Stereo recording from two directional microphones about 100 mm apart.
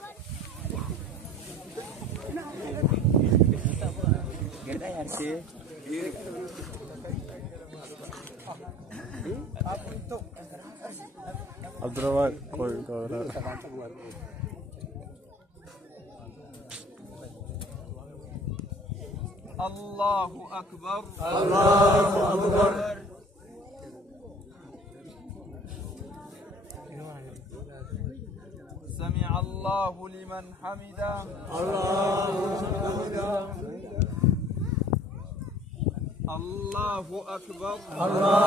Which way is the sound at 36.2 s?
20° right (ahead or behind).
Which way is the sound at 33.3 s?
25° right (ahead or behind).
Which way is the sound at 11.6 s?
20° right (ahead or behind).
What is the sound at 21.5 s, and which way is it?
Mantra, 35° right (ahead or behind).